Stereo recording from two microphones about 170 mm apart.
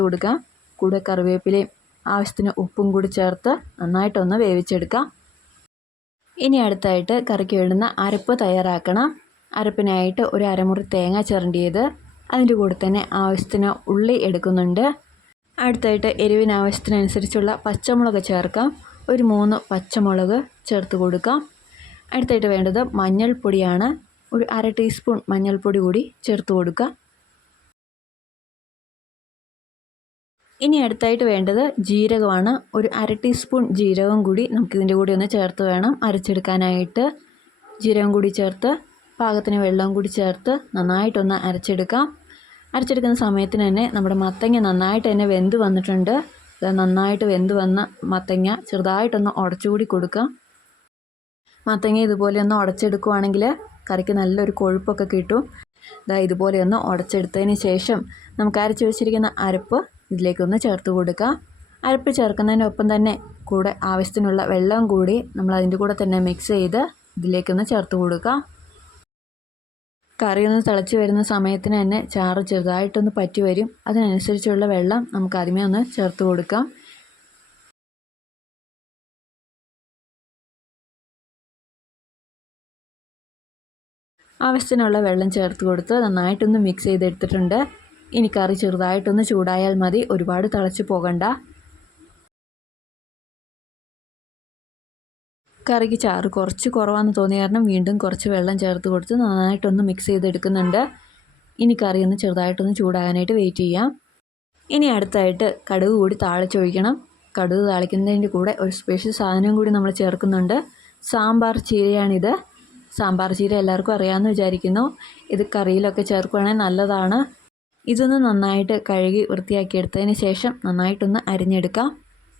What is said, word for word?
കൊടുക്കാം. കൂടെ കറിവേപ്പിലയും ആവശ്യത്തിന് ഉപ്പും കൂടി ചേർത്ത് നന്നായിട്ടൊന്ന് വേവിച്ചെടുക്കാം. ഇനി അടുത്തായിട്ട് കറിക്ക് വേണ്ടുന്ന അരപ്പ് തയ്യാറാക്കണം. അരപ്പിനായിട്ട് ഒരു അരമുറി തേങ്ങ ചിരണ്ടിയത്, അതിൻ്റെ കൂടെ തന്നെ ആവശ്യത്തിന് ഉള്ളി എടുക്കുന്നുണ്ട്. അടുത്തായിട്ട് എരിവിന് ആവശ്യത്തിനനുസരിച്ചുള്ള പച്ചമുളക് ചേർക്കാം. ഒരു മൂന്ന് പച്ചമുളക് ചേർത്ത് കൊടുക്കാം. അടുത്തായിട്ട് വേണ്ടത് മഞ്ഞൾപ്പൊടിയാണ്. ഒരു അര ടീസ്പൂൺ മഞ്ഞൾപ്പൊടി കൂടി ചേർത്ത് കൊടുക്കുക. ഇനി അടുത്തായിട്ട് വേണ്ടത് ജീരകമാണ്. ഒരു അര ടീസ്പൂൺ ജീരകം കൂടി നമുക്കിതിൻ്റെ കൂടെ ഒന്ന് ചേർത്ത് വേണം അരച്ചെടുക്കാനായിട്ട്. ജീരകം കൂടി ചേർത്ത് പാകത്തിന് വെള്ളം കൂടി ചേർത്ത് നന്നായിട്ടൊന്ന് അരച്ചെടുക്കാം. അരച്ചെടുക്കുന്ന സമയത്തിന് തന്നെ നമ്മുടെ മത്തങ്ങ നന്നായിട്ട് തന്നെ വെന്ത് വന്നിട്ടുണ്ട്. നന്നായിട്ട് വെന്ത് വന്ന മത്തങ്ങ ചെറുതായിട്ടൊന്ന് ഉടച്ചുകൂടി കൊടുക്കാം. മത്തങ്ങ ഇതുപോലെ ഒന്ന് ഉടച്ചെടുക്കുവാണെങ്കിൽ കറിക്ക് നല്ലൊരു കൊഴുപ്പൊക്കെ കിട്ടും. ഇതാ ഇതുപോലെ ഒന്ന് ഉടച്ചെടുത്തതിന് ശേഷം നമുക്ക് അരച്ച് വെച്ചിരിക്കുന്ന അരപ്പ് ഇതിലേക്കൊന്ന് ചേർത്ത് കൊടുക്കാം. അരപ്പ് ചേർക്കുന്നതിനൊപ്പം തന്നെ കൂടെ ആവശ്യത്തിനുള്ള വെള്ളം കൂടി നമ്മൾ അതിൻ്റെ കൂടെ തന്നെ മിക്സ് ചെയ്ത് ഇതിലേക്കൊന്ന് ചേർത്ത് കൊടുക്കാം. കറി ഒന്ന് തിളച്ച് വരുന്ന സമയത്തിന് തന്നെ ചാറ് ചെറുതായിട്ടൊന്ന് പറ്റി വരും. അതിനനുസരിച്ചുള്ള വെള്ളം നമുക്ക് ആദ്യമേ ഒന്ന് ചേർത്ത് കൊടുക്കാം. ആവശ്യത്തിനുള്ള വെള്ളം ചേർത്ത് കൊടുത്ത് നന്നായിട്ടൊന്ന് മിക്സ് ചെയ്തെടുത്തിട്ടുണ്ട്. ഇനി കറി ചെറുതായിട്ടൊന്ന് ചൂടായാൽ മതി, ഒരുപാട് തിളച്ച് പോകണ്ട. കറിക്ക് ചാറ് കുറച്ച് കുറവാണെന്ന് തോന്നിയ കാരണം വീണ്ടും കുറച്ച് വെള്ളം ചേർത്ത് കൊടുത്ത് നന്നായിട്ടൊന്ന് മിക്സ് ചെയ്തെടുക്കുന്നുണ്ട്. ഇനി കറി ഒന്ന് ചെറുതായിട്ടൊന്ന് ചൂടാകാനായിട്ട് വെയിറ്റ് ചെയ്യാം. ഇനി അടുത്തായിട്ട് കടുക് കൂടി താളിച്ചൊഴിക്കണം. കടുക് താളിക്കുന്നതിൻ്റെ കൂടെ ഒരു സ്പെഷ്യൽ സാധനം കൂടി നമ്മൾ ചേർക്കുന്നുണ്ട്. സാമ്പാർ ചീരയാണിത്. സാമ്പാർ ചീര എല്ലാവർക്കും അറിയാമെന്ന് വിചാരിക്കുന്നു. ഇത് കറിയിലൊക്കെ ചേർക്കുകയാണെങ്കിൽ നല്ലതാണ്. ഇതൊന്ന് നന്നായിട്ട് കഴുകി വൃത്തിയാക്കിയെടുത്തതിന് ശേഷം നന്നായിട്ടൊന്ന് അരിഞ്ഞെടുക്കാം.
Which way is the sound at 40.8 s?
25° left (ahead or behind).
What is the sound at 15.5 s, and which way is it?
A woman's voice, 35° left (ahead or behind).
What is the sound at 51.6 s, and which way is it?
A woman's voice, 30° left (ahead or behind).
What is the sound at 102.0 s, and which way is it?
Speech, 25° left (ahead or behind).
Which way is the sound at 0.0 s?
25° left (ahead or behind).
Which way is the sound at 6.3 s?
35° left (ahead or behind).